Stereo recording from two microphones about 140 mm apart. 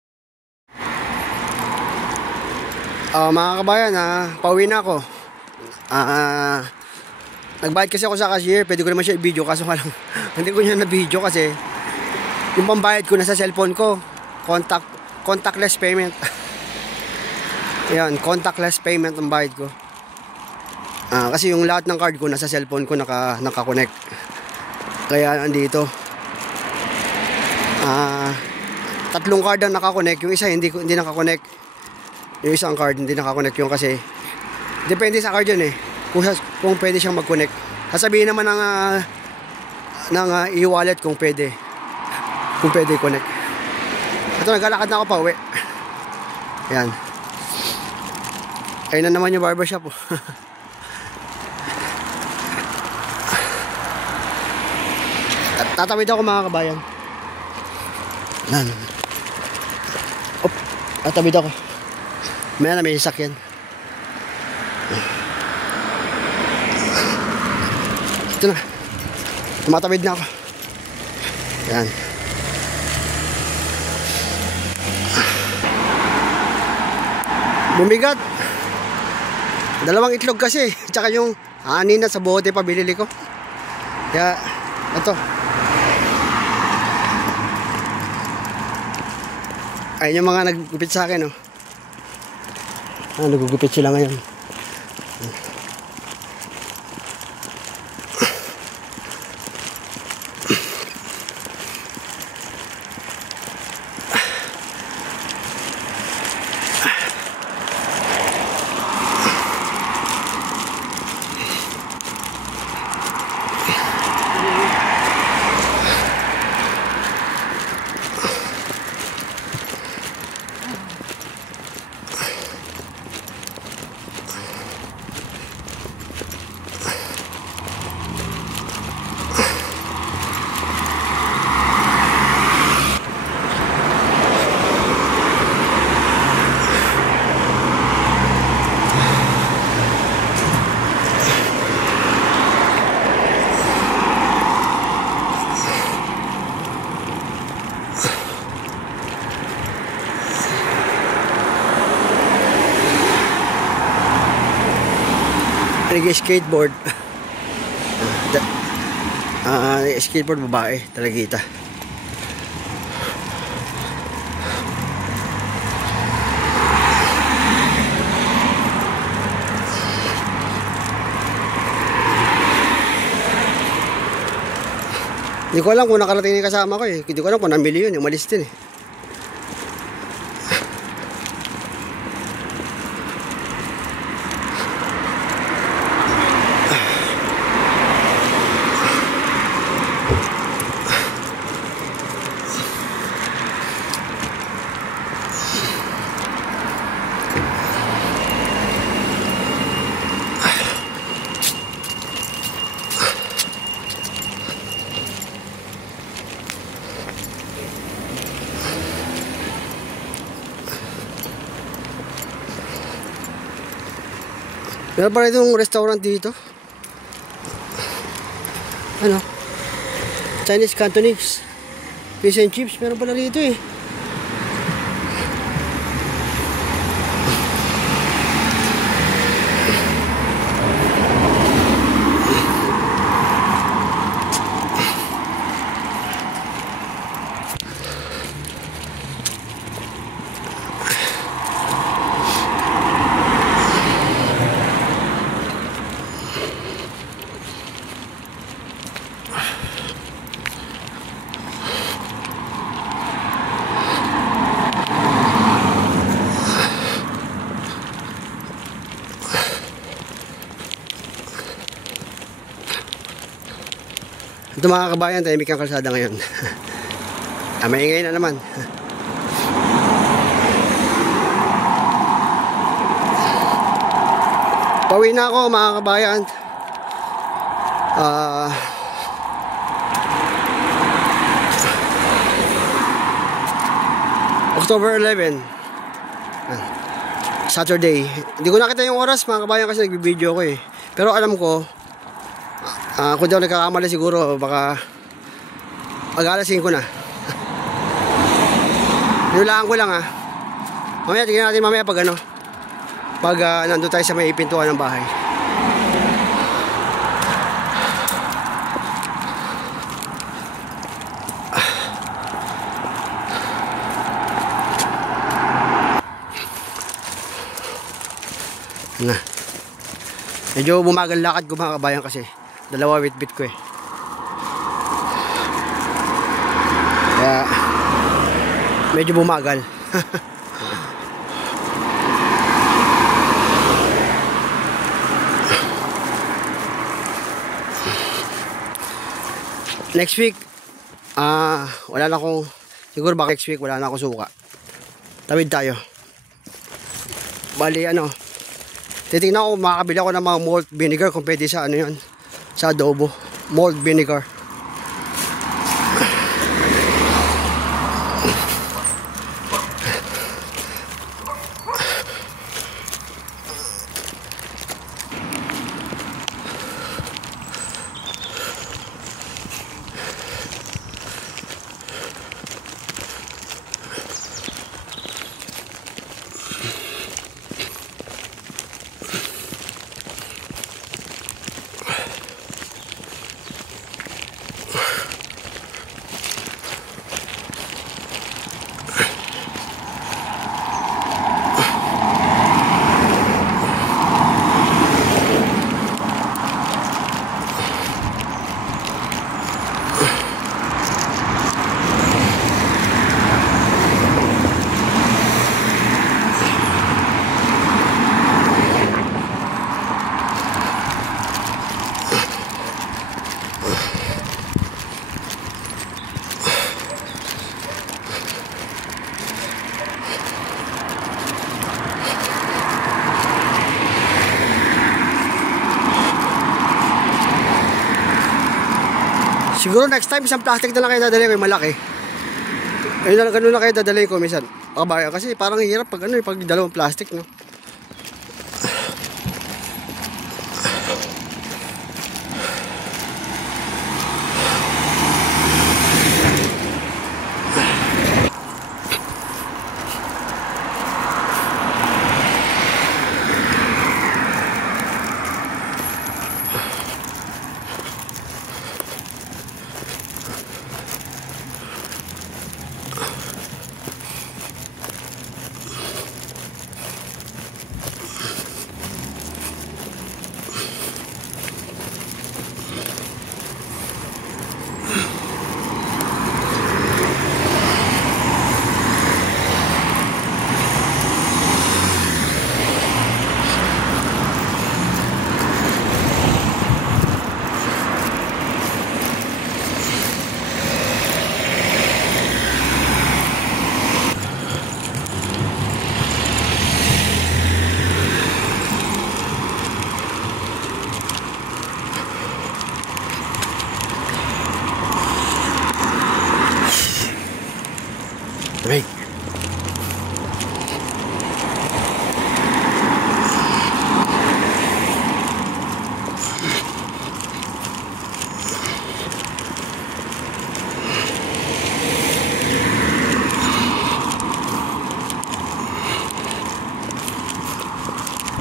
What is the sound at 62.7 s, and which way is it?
Speech, 15° left (ahead or behind).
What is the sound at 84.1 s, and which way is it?
Speech, 35° left (ahead or behind).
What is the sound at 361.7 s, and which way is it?
Gasp, 30° left (ahead or behind).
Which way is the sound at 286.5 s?
20° left (ahead or behind).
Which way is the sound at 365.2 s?
55° left (ahead or behind).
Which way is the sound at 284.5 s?
20° left (ahead or behind).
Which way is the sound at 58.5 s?
25° left (ahead or behind).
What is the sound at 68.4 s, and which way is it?
Speech, 35° left (ahead or behind).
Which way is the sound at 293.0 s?
25° left (ahead or behind).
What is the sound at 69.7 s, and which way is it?
Speech, 20° left (ahead or behind).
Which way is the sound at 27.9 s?
5° right (ahead or behind).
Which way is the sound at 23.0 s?
20° left (ahead or behind).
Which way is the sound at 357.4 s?
50° left (ahead or behind).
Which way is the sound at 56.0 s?
50° left (ahead or behind).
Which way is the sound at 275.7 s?
30° left (ahead or behind).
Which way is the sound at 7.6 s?
15° left (ahead or behind).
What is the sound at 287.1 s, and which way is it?
Speech, 25° left (ahead or behind).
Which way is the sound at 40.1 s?
20° left (ahead or behind).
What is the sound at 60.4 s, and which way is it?
Speech, 15° right (ahead or behind).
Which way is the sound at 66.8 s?
25° left (ahead or behind).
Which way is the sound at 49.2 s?
15° left (ahead or behind).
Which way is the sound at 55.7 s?
25° left (ahead or behind).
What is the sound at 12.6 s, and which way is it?
Speech, 10° left (ahead or behind).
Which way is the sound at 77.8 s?
20° left (ahead or behind).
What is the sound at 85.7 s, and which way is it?
Vehicle, 60° right (ahead or behind).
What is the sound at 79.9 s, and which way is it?
Speech, 20° left (ahead or behind).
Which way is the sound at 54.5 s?
40° left (ahead or behind).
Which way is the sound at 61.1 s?
60° left (ahead or behind).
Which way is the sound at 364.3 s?
30° left (ahead or behind).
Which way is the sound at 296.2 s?
25° left (ahead or behind).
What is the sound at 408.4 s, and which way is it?
Vehicle, 65° left (ahead or behind).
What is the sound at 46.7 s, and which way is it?
Speech, 25° left (ahead or behind).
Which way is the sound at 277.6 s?
25° left (ahead or behind).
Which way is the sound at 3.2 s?
15° left (ahead or behind).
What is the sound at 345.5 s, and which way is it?
Speech, centre (ahead or behind).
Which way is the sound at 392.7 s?
60° left (ahead or behind).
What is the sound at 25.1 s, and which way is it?
Speech, 20° left (ahead or behind).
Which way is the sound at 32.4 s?
20° left (ahead or behind).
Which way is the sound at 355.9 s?
25° left (ahead or behind).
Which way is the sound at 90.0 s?
30° left (ahead or behind).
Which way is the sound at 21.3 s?
25° left (ahead or behind).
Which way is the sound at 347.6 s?
10° left (ahead or behind).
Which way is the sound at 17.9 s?
15° left (ahead or behind).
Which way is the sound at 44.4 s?
20° left (ahead or behind).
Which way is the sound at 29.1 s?
20° left (ahead or behind).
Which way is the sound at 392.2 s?
40° left (ahead or behind).